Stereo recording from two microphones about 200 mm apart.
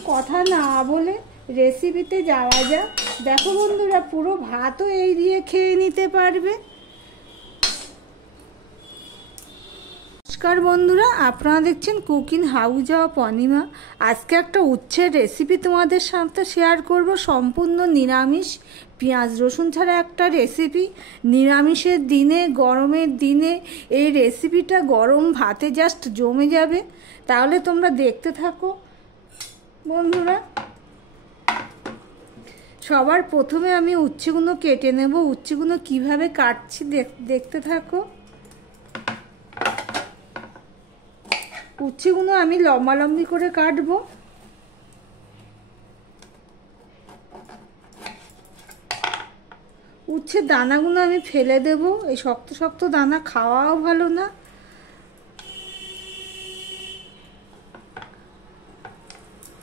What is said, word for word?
কথা না বলে রেসিপিতে যাওয়া যাক। দেখো বন্ধুরা, পুরো ভাতও এই দিয়ে খেয়ে নিতে পারবে। নমস্কার বন্ধুরা, আপনারা দেখছেন কুকিং হাউস অফ অনিমা। আজকে একটা উচ্ছের রেসিপি তোমাদের সাথে শেয়ার করব, সম্পূর্ণ নিরামিষ, পেঁয়াজ রসুন ছাড়া একটা রেসিপি। নিরামিষের দিনে, গরমের দিনে এই রেসিপিটা গরম ভাতে জাস্ট জমে যাবে। তাহলে তোমরা দেখতে থাকো বন্ধুরা। সবার প্রথমে আমি উচ্ছেগুলো কেটে নেব। উচ্ছেগুলো কিভাবে কাটছি দেখতে থাকো। উচ্ছেগুলো আমি লম্বা লম্বি করে কাটবো। উচ্ছের দানাগুলো আমি ফেলে দেব। এই শক্ত শক্ত দানা খাওয়াও ভালো না।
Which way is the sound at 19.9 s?
50° right (ahead or behind).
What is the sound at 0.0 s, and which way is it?
A woman's voice, 45° right (ahead or behind).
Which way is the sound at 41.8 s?
50° right (ahead or behind).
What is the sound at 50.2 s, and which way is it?
A woman's voice, 60° right (ahead or behind).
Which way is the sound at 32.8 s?
60° right (ahead or behind).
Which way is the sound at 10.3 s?
50° right (ahead or behind).